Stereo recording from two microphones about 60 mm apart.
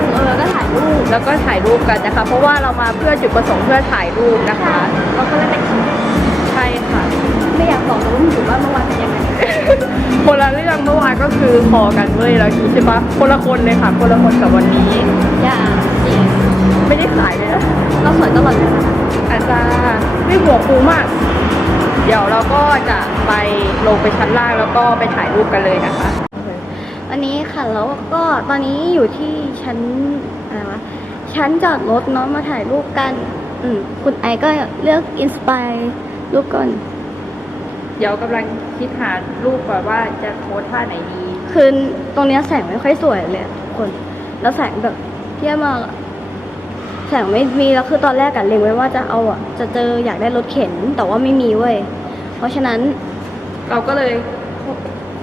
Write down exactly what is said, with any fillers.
เออก็ถ่ายรูปแล้วก็ถ่ายรูปกันนะคะเพราะว่าเรามาเพื่อจุดประสงค์เพื่อถ่ายรูปนะคะเราก็เลยเป็นใช่ค่ะไม่อยากบอกแต่ว่าถือว่าเมื่อวานเป็นยังไงคนละเรื่องเมื่อวานก็คือพอกันเว้ยเราคิดใช่ปะคนละคนเลยค่ะคนละคนกับวันนี้อย่าจริงไม่ได้ขายเลยนะเราสวยตลอดเลยนะอาจารย์ไม่หัวฟูมากเดี๋ยวเราก็จะไปลงไปชั้นล่างแล้วก็ไปถ่ายรูปกันเลยนะคะวันนี้ค่ะแล้วก็ตอนนี้อยู่ที่ชั้นอะไรวะชั้นจอดรถเนาะมาถ่ายรูปกันอืมคุณไอก็เลือกอินสไปร์รูปก่อนเดี๋ยวกำลังคิดหารูปแบบว่าจะโพสท่าไหนดีคือตรงนี้แสงไม่ค่อยสวยเลยทุกคนแล้วแสงแบบเทียบมาแสงไม่มีแล้วคือตอนแรกกันเล็งไว้ว่าจะเอาอ่ะจะเจออยากได้รถเข็นแต่ว่าไม่มีเว้ยเพราะฉะนั้นเราก็เลย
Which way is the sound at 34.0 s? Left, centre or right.
Centre.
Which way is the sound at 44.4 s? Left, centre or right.
Left.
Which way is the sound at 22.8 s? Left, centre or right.
Centre.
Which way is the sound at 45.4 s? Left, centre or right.
Centre.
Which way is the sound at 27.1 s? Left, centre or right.
Centre.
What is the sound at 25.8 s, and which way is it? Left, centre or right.
Speech, centre.